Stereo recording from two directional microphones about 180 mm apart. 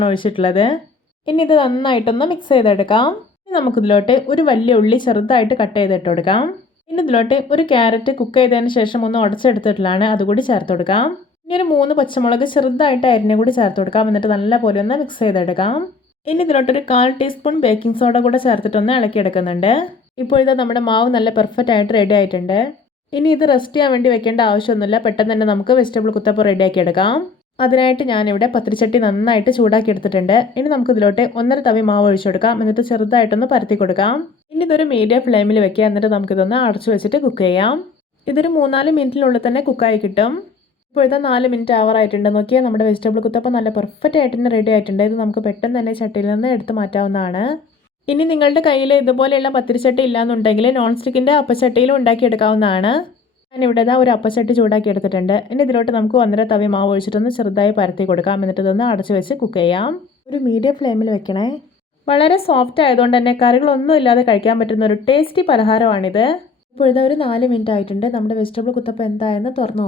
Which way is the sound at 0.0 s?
30° left (ahead or behind).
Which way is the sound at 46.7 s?
30° left (ahead or behind).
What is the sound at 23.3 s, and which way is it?
A woman's voice, 25° left (ahead or behind).